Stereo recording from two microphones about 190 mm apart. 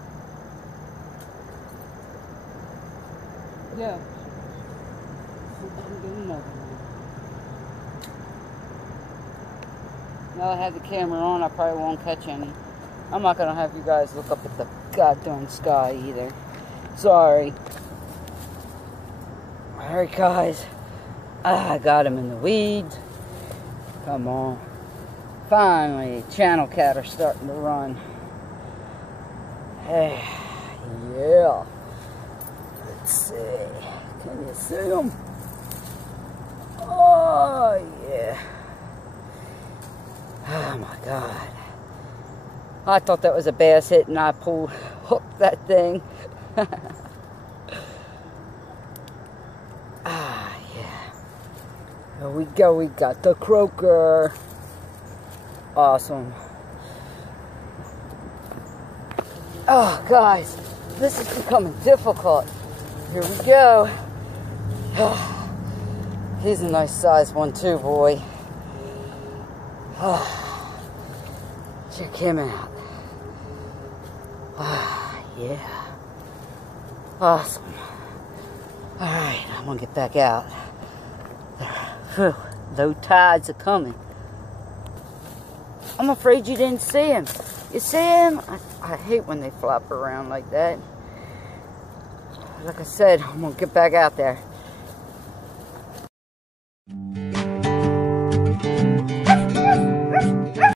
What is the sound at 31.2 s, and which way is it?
Speech, 5° right (ahead or behind).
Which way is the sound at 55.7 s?
20° right (ahead or behind).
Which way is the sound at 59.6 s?
25° right (ahead or behind).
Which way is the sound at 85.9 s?
20° right (ahead or behind).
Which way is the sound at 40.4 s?
10° right (ahead or behind).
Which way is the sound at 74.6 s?
20° right (ahead or behind).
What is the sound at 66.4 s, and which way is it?
Speech, 25° right (ahead or behind).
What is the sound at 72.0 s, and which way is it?
Speech, 20° right (ahead or behind).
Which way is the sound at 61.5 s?
25° right (ahead or behind).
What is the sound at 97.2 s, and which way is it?
Music, centre (ahead or behind).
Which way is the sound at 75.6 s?
20° right (ahead or behind).